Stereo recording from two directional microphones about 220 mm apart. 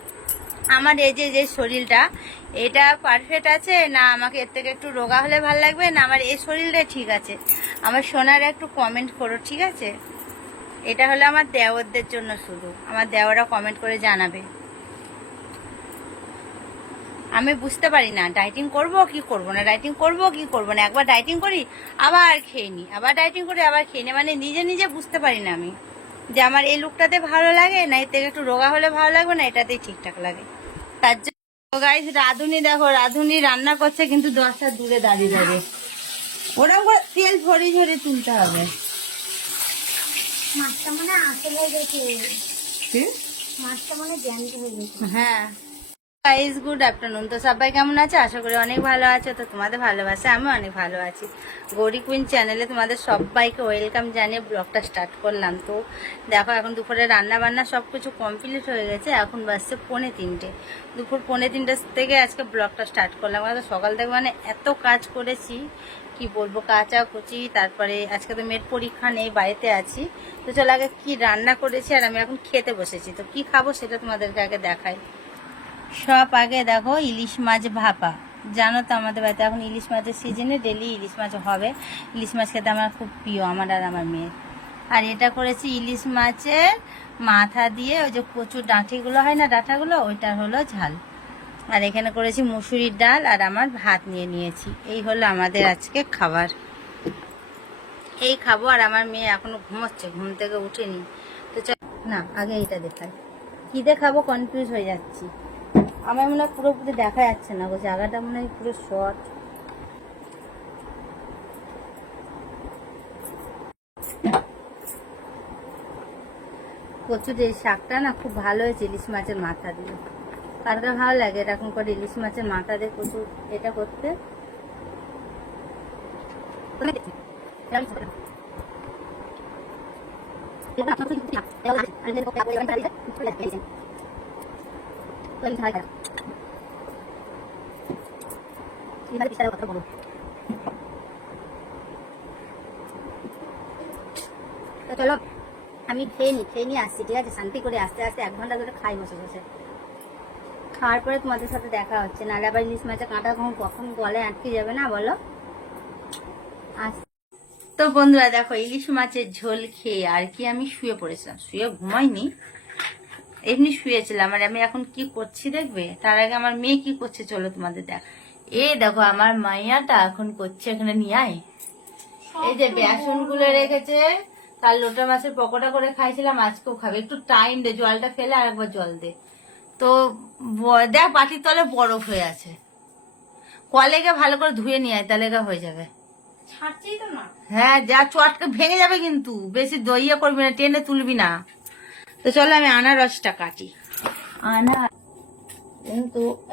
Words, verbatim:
আমার এই যে যে শরীরটা এটা পারফেক্ট আছে না আমাকে এর থেকে একটু রোগা হলে ভালো লাগবে, না আমার এই শরীরটা ঠিক আছে? আমার সোনারা একটু কমেন্ট করো, ঠিক আছে? এটা হলো আমার দেওরদের জন্য, শুধু আমার দেওরা কমেন্ট করে জানাবে। আমি বুঝতে পারি না ডায়েটিং করব কি করব না, ডায়েটিং করব কি করব না। একবার ডায়েটিং করি আবার খেয়ে নিই, আবার ডায়েটিং করি আবার খেয়ে নিই, মানে নিজে নিজে বুঝতে পারি না আমি যে আমার এই লুকটাতে ভালো লাগে না এর থেকে একটু রোগা হলে ভালো লাগবে, না এটাতেই ঠিকঠাক লাগে। তার জন্য গাইস রাধুনি দেখো, রাধুনি রান্না করছে কিন্তু দশ হাত দূরে দাঁড়িয়ে দাঁড়িয়ে, ওরকম করে তেল ঝরে ঝরে তুলতে হবে। মাছটা মনে আসল হয়ে গেছে, মাছটা মনে জ্যান্ত হয়ে গেছে। হ্যাঁ গাইস গুড আফটারনুন। তো সবাই কেমন আছে? আশা করি অনেক ভালো আছে। তো তোমাদের ভালোবাসে আমি অনেক ভালো আছি। গৌরী কুইন চ্যানেলে তোমাদের সবাইকে ওয়েলকাম জানিয়ে ব্লগটা স্টার্ট করলাম। তো দেখো এখন দুপুরে রান্না বান্না সব কিছু কমপ্লিট হয়ে গেছে, এখন বাজছে পৌনে তিনটে। দুপুর পৌনে তিনটে থেকে আজকে ব্লগটা স্টার্ট করলাম। আজকে সকাল থেকে মানে এত কাজ করেছি কি বলবো, কাঁচা কুচি, তারপরে আজকে তো মেয়ের পরীক্ষা নেই, বাড়িতে আছি। তো চলো আগে কি রান্না করেছি আর আমি এখন খেতে বসেছি। তো কি খাবো সেটা তোমাদেরকে আগে দেখাই। সব আগে দেখো ইলিশ মাছ ভাপা, জানো তো আমাদের বাড়িতে এখন ইলিশ মাছের সিজনে ডেলি ইলিশ মাছ হবে। ইলিশ মাছ খেতে আমার খুব প্রিয়, আমার আর আমার মেয়ের। আর এটা করেছি ইলিশ মাছের মাথা দিয়ে ওই যে কচুর ডাঁটিগুলো হয় না, ডাঁটাগুলো, ওইটা হলো ঝাল। আর এখানে করেছি মুসুরির ডাল আর আমার ভাত নিয়ে নিয়েছি। এই হলো আমাদের আজকে খাবার, এই খাবো। আর আমার মেয়ে এখনো ঘুমোচ্ছে, ঘুম থেকে উঠেনি। তো চল না আগে এইটা দেখাই, কি দেখাবো কনফিউজ হয়ে যাচ্ছি। আমার মনে হয় পুরোপুরি দেখা যাচ্ছে না, ওই জায়গাটা মনে হয় পুরো শর্ট। কচুর এই শাকটা না খুব ভালো হয়েছে ইলিশ মাছের মাথা দিয়ে। কার কার ভালো লাগে এরকম করে ইলিশ মাছের মাথা দিয়ে কচুর এটা করতে? কথা বলো তো চলো আমি খেয়ে নি, খেয়ে নিয়ে আসছি, ঠিক আছে? শান্তি করে আস্তে আস্তে এক ঘন্টা ধরে খাই বসে বসে। খাওয়ার পরে তোমাদের সাথে দেখা হচ্ছে, নাহলে আবার ইলিশ মাছের কাঁটা কখন কখন গলায় আটকে যাবে না বলো। তো বন্ধুরা দেখো ইলিশ মাছের ঝোল খেয়ে আর কি আমি শুয়ে পড়েছিলাম, শুয়ে ঘুমাইনি, এমনি শুয়েছিলাম। আর আমি এখন কি করছি দেখবে? তার আগে আমার মেয়ে কি করছে চলো তোমাদের দেখ। এই দেখো আমার মাইয়াটা এখন করছে, এখানে নিয়ে আয়, এই যে বেসন গুলো রেখেছে, কাল লোটা মাছের পকোড়া করে খাইছিলাম, আজকেও খাবে। একটু টাইম দে, জলটা ফেলে আর একবার জল দে। তো দেখ পাটির তলে বরফ হয়ে আছে, কলেকে ভালো করে ধুয়ে নিয়ে আয়, তাহলে হয়ে যাবে। হ্যাঁ যা চটকে ভেঙে যাবে, কিন্তু বেশি দইয়া করবি না, টেনে তুলবি না। তো চলো আমি আনারসটা কাটি। আনা কিন্তু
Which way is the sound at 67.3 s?
5° right (ahead or behind).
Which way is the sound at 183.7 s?
Centre (ahead or behind).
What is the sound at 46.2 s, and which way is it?
A woman's voice, 5° right (ahead or behind).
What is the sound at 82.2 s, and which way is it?
A woman's voice, 5° right (ahead or behind).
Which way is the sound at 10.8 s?
10° right (ahead or behind).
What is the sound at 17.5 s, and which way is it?
A woman's voice, 5° right (ahead or behind).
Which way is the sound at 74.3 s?
5° right (ahead or behind).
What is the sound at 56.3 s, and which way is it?
A woman's voice, 5° right (ahead or behind).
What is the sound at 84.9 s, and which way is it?
A woman's voice, centre (ahead or behind).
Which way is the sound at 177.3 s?
15° left (ahead or behind).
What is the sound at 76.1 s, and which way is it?
A woman's voice, centre (ahead or behind).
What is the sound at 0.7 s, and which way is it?
A woman's voice, 10° right (ahead or behind).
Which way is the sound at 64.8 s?
5° right (ahead or behind).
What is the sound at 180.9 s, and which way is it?
A woman's voice, centre (ahead or behind).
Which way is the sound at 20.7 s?
35° left (ahead or behind).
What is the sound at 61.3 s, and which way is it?
A woman's voice, 5° right (ahead or behind).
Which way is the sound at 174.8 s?
20° left (ahead or behind).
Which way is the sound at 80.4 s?
10° left (ahead or behind).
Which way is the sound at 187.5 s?
10° right (ahead or behind).